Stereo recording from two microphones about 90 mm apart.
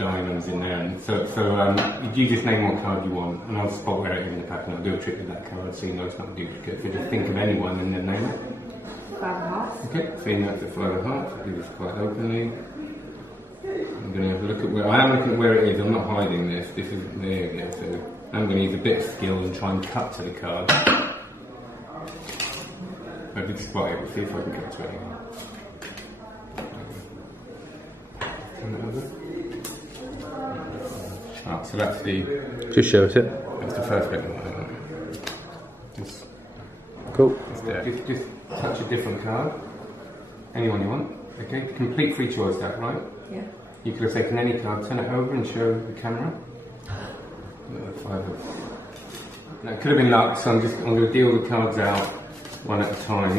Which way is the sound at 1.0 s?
20° left (ahead or behind).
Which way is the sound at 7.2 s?
25° left (ahead or behind).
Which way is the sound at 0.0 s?
25° right (ahead or behind).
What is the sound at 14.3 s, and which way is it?
A man's voice, 20° left (ahead or behind).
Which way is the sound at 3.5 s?
25° right (ahead or behind).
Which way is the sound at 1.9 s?
25° right (ahead or behind).